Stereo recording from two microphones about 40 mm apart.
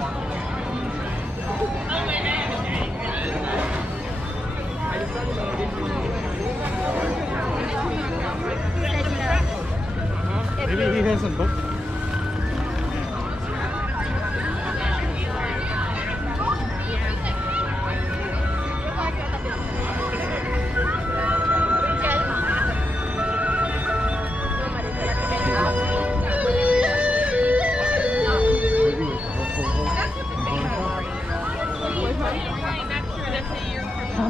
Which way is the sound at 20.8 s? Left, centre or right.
Right.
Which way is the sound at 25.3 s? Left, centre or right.
Right.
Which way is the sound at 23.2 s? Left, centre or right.
Right.